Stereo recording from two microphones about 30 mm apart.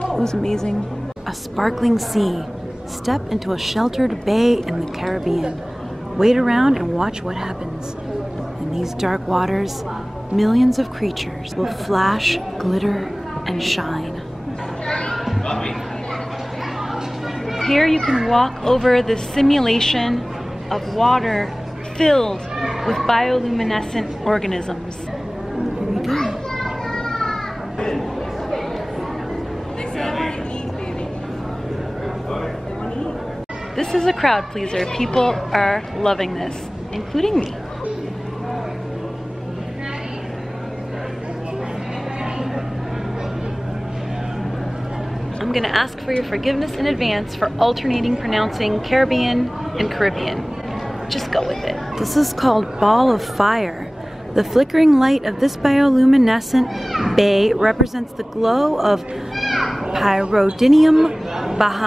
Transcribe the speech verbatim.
It was amazing. A sparkling sea. Step into a sheltered bay in the Caribbean. Wait around and watch what happens. In these dark waters, millions of creatures will flash, glitter, and shine. Here you can walk over the simulation of water filled with bioluminescent organisms. Here we go. This is a crowd pleaser. People are loving this, including me. I'm gonna ask for your forgiveness in advance for alternating pronouncing Caribbean and Caribbean. Just go with it. This is called Ball of Fire. The flickering light of this bioluminescent bay represents the glow of Pyridinium bahamut.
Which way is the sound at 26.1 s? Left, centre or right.
Centre.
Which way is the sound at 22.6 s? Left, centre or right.
Centre.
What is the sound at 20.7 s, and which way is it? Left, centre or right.
Speech, centre.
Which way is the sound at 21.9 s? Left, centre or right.
Left.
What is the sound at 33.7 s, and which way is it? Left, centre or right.
A woman's voice, centre.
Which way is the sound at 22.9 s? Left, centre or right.
Centre.